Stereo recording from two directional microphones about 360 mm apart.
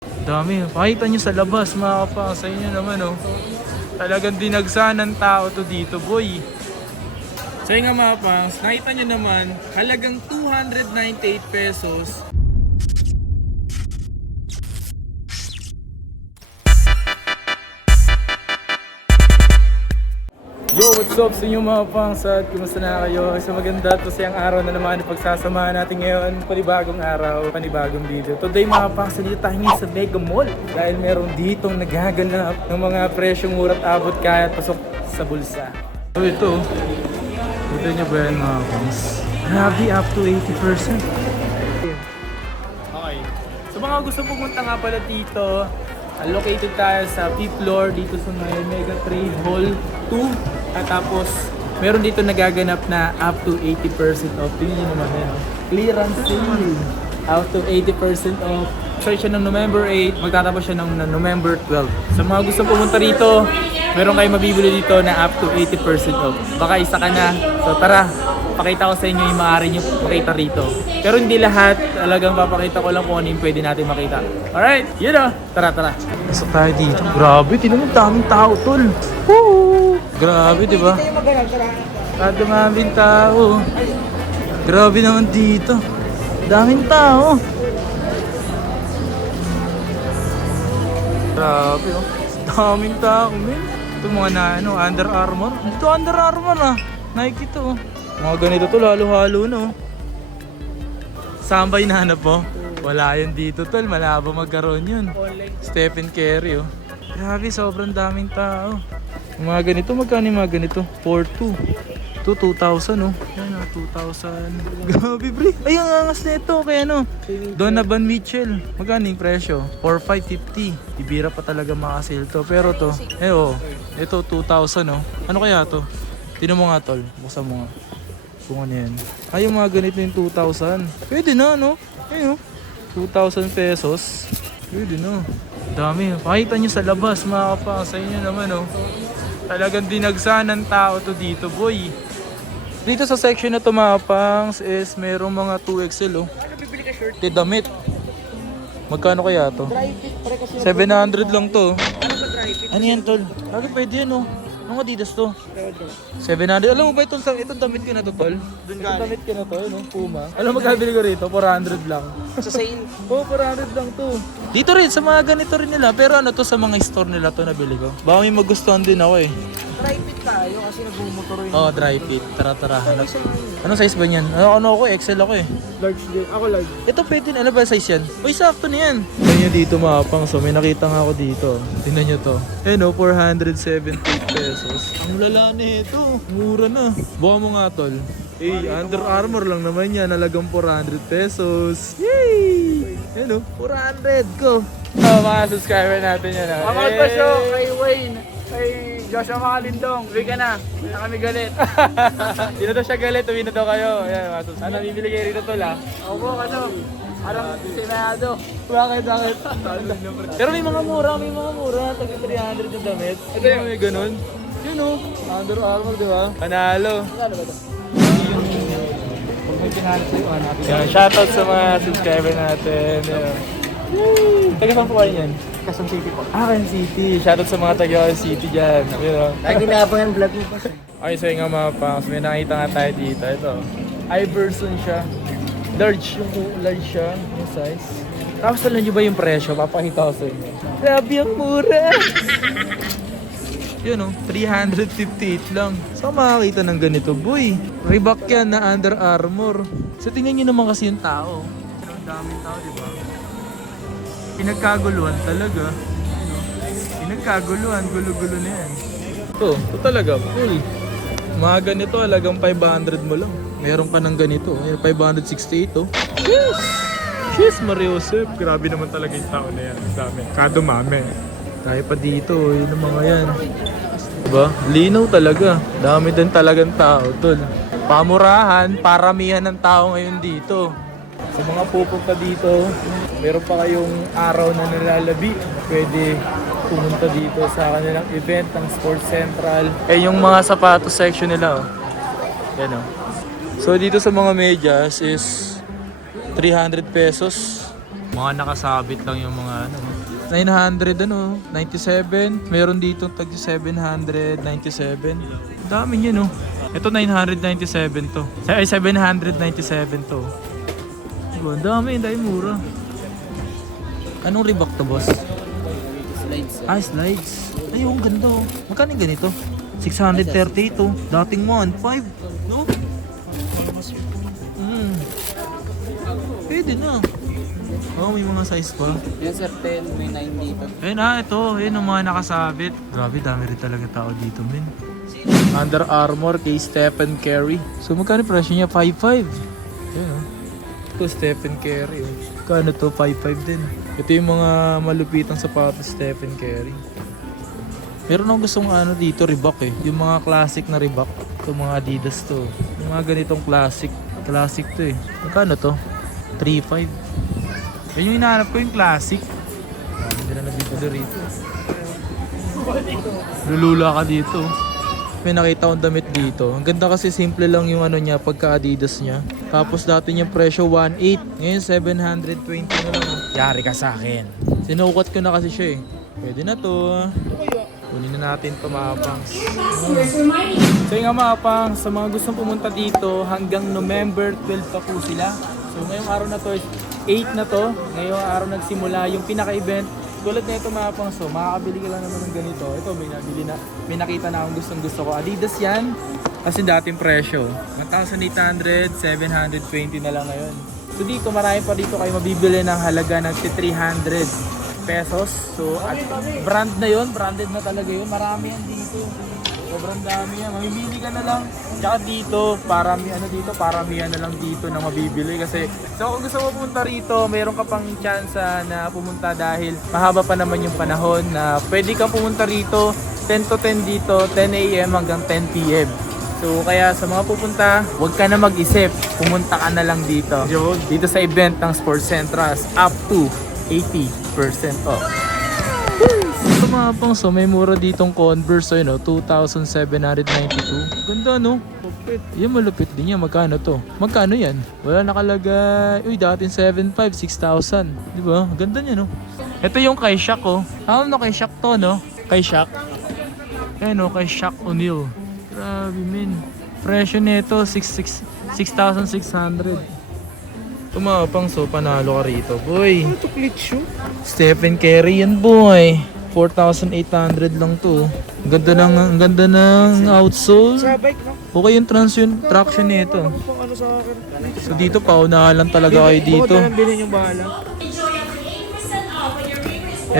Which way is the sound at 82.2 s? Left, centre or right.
Centre.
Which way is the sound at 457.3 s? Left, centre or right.
Centre.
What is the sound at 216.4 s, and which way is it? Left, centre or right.
Speech, centre.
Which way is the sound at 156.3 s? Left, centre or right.
Centre.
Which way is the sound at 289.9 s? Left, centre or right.
Centre.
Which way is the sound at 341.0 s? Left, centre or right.
Centre.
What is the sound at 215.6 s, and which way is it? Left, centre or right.
Speech, centre.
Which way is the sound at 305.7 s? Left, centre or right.
Centre.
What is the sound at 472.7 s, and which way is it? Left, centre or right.
A man's voice, centre.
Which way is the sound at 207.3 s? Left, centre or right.
Centre.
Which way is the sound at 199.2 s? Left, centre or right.
Centre.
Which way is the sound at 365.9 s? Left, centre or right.
Centre.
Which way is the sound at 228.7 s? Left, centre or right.
Centre.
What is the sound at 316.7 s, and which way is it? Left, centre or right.
Speech, centre.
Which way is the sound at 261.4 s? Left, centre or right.
Centre.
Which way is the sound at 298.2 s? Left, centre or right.
Centre.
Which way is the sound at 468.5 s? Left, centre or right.
Centre.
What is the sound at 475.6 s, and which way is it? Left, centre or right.
Speech, left.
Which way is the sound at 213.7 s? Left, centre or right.
Centre.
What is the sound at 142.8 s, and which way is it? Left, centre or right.
Speech, centre.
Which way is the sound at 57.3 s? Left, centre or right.
Centre.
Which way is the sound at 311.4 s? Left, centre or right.
Centre.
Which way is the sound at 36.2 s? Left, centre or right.
Centre.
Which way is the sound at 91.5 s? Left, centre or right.
Centre.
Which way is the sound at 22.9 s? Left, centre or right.
Centre.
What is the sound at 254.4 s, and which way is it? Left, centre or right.
Speech, centre.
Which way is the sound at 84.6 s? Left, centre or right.
Centre.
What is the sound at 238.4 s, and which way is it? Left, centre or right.
Speech, centre.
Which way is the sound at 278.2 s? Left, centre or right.
Centre.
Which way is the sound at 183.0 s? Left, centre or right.
Centre.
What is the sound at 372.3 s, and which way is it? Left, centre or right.
Speech, centre.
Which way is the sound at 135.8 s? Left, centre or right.
Centre.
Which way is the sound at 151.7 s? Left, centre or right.
Centre.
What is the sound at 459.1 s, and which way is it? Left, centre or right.
A woman's voice, centre.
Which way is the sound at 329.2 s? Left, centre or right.
Centre.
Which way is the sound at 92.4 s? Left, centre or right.
Centre.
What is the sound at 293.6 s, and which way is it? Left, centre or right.
A man's voice, centre.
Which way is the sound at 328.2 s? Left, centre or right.
Centre.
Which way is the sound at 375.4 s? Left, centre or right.
Centre.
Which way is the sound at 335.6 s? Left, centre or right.
Centre.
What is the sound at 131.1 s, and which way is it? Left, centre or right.
Speech, centre.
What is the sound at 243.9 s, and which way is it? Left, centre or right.
Speech, centre.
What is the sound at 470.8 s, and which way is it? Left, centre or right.
Speech, right.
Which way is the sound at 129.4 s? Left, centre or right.
Centre.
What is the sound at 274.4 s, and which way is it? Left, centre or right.
A man's voice, centre.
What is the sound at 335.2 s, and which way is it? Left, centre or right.
Music, centre.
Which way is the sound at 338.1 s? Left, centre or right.
Centre.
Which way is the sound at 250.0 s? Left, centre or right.
Centre.